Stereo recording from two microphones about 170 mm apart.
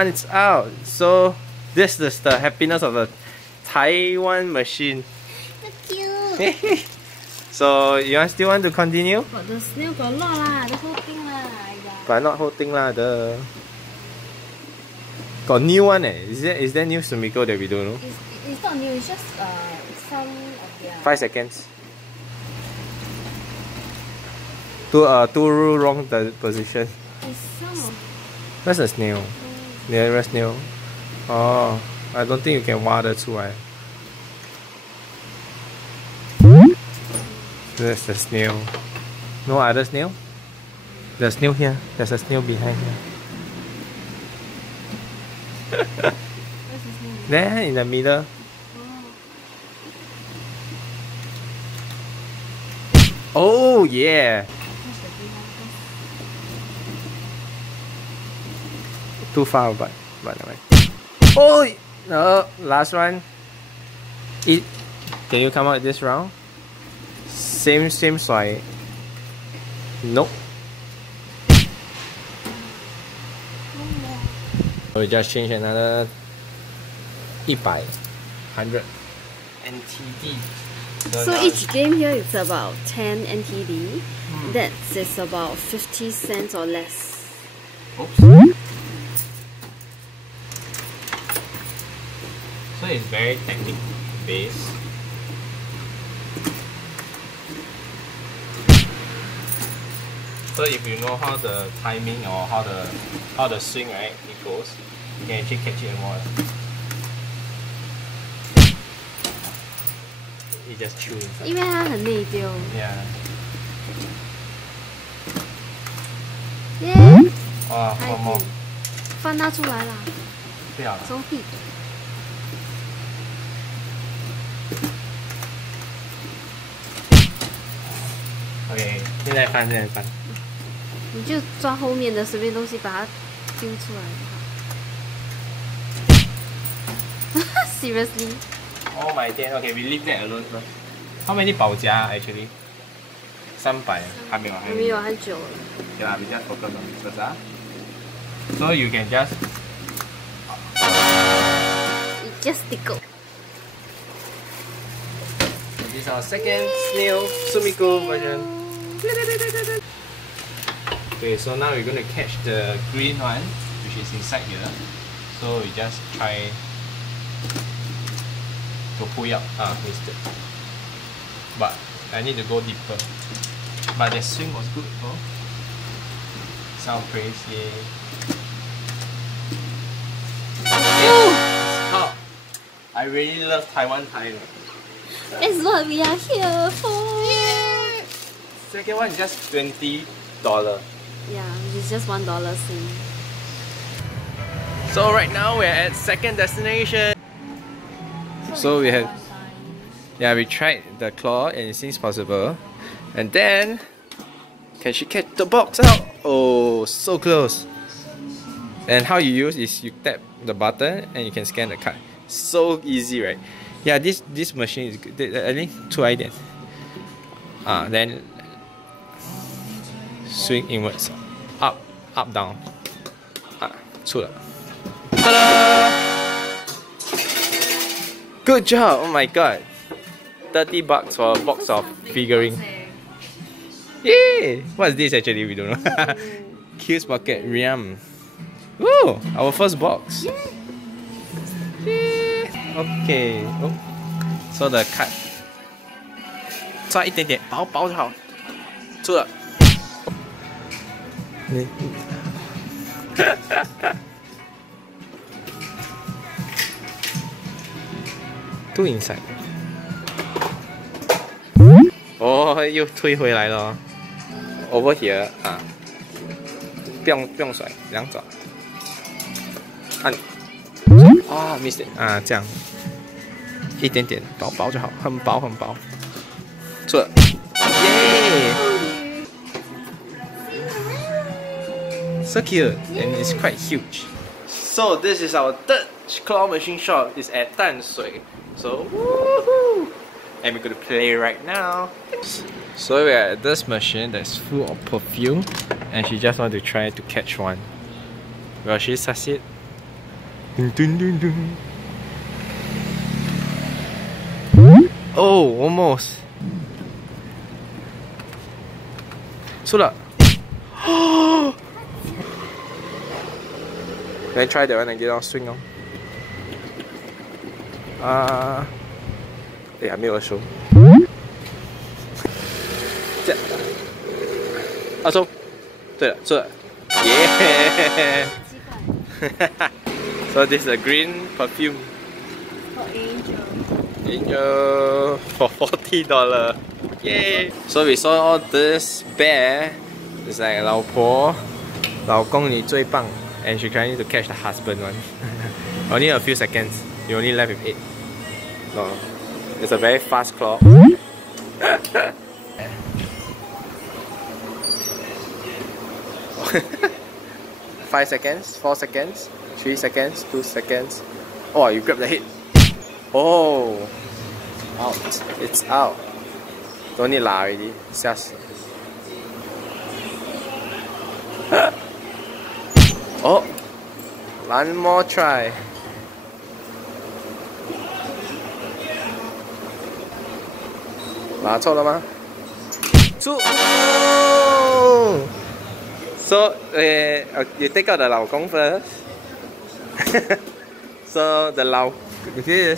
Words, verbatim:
It's out. So this is the happiness of a Taiwan machine. So cute. So you still want to continue? But the snail got a lot lah, the whole thing lah. But not whole thing lah. The got new one eh? Is there is there new Sumikko that we don't know? It's, it's not new. It's just uh some of their. Five seconds. Two uh two wrong position. It's some of. Where's the snail? Nearest snail. Oh, I don't think you can 挖得出来. There's the snail. No other snail? There's a snail here. There's a snail behind here. Where's the snail? There in the middle. Oh, oh yeah. Too far, but by the way. Oh no! Last one. It. Can you come out this round? Same same side. Nope. We just change another one hundred, one hundred N T D. So, so each game here is about ten N T D. Hmm. That is about fifty cents or less. Oops. So it's very technique based. So if you know how the timing or how the how the swing right it goes, you can actually catch it more. You just chew inside. 因为它很内丢。Yeah. Yeah. 哇，好猛！放它出来啦。不要了。收屁。OK， 现在翻，现在翻。你就抓后面的随便东西，把它丢出来。Seriously? Oh my god! Okay, we leave that alone first. How many 保夹 actually? 三百，还没有，还没有，还久了。Okay lah, we just focus on this first ah. So you can just. It just tickle. This is our second snail Sumikko version. Okay, so now we're going to catch the green one, which is inside here. So we just try to pull up. Ah, missed it. But I need to go deeper. But the swing was good though. Sound praise, yay. Yes, oh, I really love Taiwan Thai. That's what we are here for. Yeah. Second one is just twenty dollars. Yeah, it's just one dollar sing. So right now we're at second destination. So we have, yeah, we tried the claw and it seems possible. And then Can she catch the box out? Oh, so close. And how you use is you tap the button and you can scan the card. So easy, right? Yeah, this this machine is good. I think 出来一点. Ah, then swing inwards, up, up, down. Ah, 出了. Ta-da! Good job! Oh my god. thirty bucks for a box of figurine. Yay! What is this actually? We don't know. Kills Bucket Riam. Woo! Our first box. Yay! Okay. Oh. So the card. 差一点点，薄薄就好。出了。Two inside. 哦，又推回来了。Over here 啊，不用不用甩，两爪。按。啊 ，miss it 啊，这样，一点点，薄薄就好，很薄很薄。出了，耶 ！So cute and it's quite huge. So this is our third claw machine shop. It's at Tanshui. So woohoo! And we're gonna play right now. So we're at this machine that's full of perfume, and she just wants to try to catch one. Will she succeed? Dun, dun, dun, dun. Oh, almost. 出了. Then try that one and get on swing on. Ah. Uh, 哎，还没有收。这样，啊收，对了，出了，耶！So this is a green perfume. For Angel. Angel for forty dollars. Yay! So we saw all this bear. It's like 老婆，老公你最棒 and she trying to catch the husband one. Only a few seconds. You only left with eight. No. It's a very fast claw. Five seconds, four seconds, three seconds, two seconds. Oh, you grab the head. Oh, out. It's out. Don't need la already. It's just. Oh, one more try. So uh, you take out the 老公 first. So the 老 this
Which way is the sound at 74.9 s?
45° left (ahead or behind).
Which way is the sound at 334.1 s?
Centre (ahead or behind).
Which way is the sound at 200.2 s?
5° right (ahead or behind).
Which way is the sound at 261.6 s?
Centre (ahead or behind).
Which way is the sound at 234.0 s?
5° right (ahead or behind).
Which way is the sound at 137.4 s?
Centre (ahead or behind).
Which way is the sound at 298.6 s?
Centre (ahead or behind).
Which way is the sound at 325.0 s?
5° right (ahead or behind).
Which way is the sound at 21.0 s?
15° left (ahead or behind).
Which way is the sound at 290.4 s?
5° right (ahead or behind).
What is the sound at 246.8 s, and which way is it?
Speech, centre (ahead or behind).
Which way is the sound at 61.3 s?
15° left (ahead or behind).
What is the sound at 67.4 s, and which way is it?
Speech, 20° left (ahead or behind).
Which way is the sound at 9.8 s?
90° left.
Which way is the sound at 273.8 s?
5° right (ahead or behind).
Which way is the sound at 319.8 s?
15° left (ahead or behind).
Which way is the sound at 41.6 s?
20° left (ahead or behind).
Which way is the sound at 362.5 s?
Centre (ahead or behind).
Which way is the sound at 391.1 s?
15° right (ahead or behind).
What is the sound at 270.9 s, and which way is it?
Speech, centre (ahead or behind).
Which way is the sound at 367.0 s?
15° right (ahead or behind).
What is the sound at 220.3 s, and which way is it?
Speech, centre (ahead or behind).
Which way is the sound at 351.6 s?
10° right (ahead or behind).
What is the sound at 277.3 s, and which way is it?
Music, 5° left (ahead or behind).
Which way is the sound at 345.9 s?
10° right (ahead or behind).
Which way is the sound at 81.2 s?
5° right (ahead or behind).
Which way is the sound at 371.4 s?
15° right (ahead or behind).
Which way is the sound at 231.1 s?
10° right (ahead or behind).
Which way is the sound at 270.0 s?
10° right (ahead or behind).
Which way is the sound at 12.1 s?
15° left (ahead or behind).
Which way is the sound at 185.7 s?
30° right (ahead or behind).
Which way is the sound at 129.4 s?
65° left (ahead or behind).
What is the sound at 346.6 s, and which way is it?
Speech, 10° right (ahead or behind).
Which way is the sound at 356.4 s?
5° right (ahead or behind).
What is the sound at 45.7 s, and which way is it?
Whimper, centre (ahead or behind).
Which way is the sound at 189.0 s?
10° left (ahead or behind).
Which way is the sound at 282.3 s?
5° left (ahead or behind).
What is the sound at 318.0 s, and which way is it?
Speech, 10° left (ahead or behind).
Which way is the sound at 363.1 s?
15° right (ahead or behind).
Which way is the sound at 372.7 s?
5° right (ahead or behind).